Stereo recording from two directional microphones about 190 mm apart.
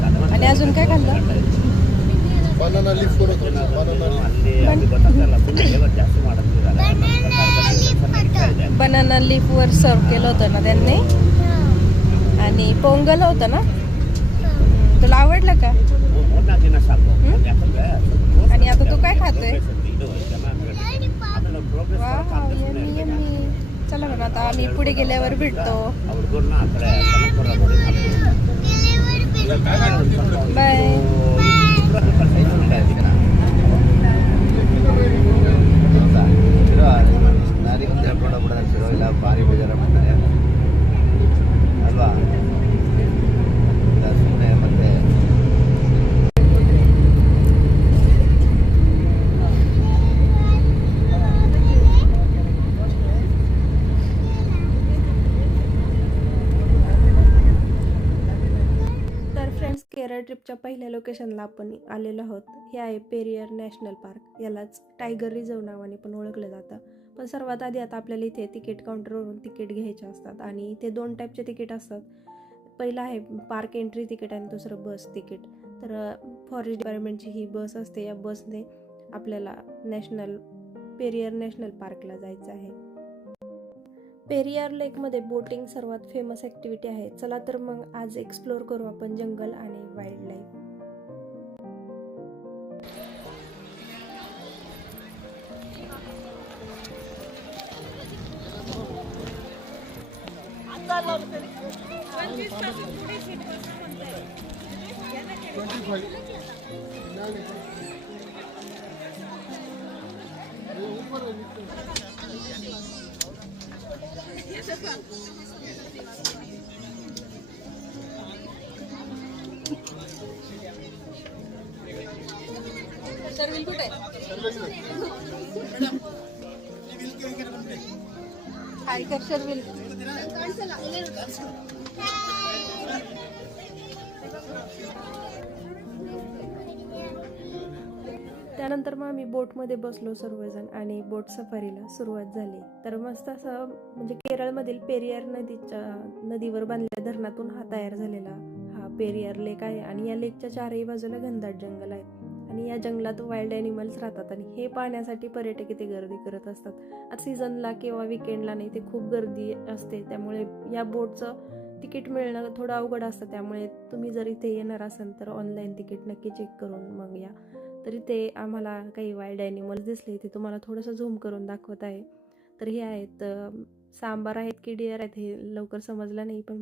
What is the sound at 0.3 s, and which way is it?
Speech, 20° left (ahead or behind).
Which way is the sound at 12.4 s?
20° left (ahead or behind).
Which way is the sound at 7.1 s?
Centre (ahead or behind).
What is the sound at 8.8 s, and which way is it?
Speech, 20° left (ahead or behind).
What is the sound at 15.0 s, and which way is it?
Speech, 15° left (ahead or behind).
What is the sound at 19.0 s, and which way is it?
Speech, 20° left (ahead or behind).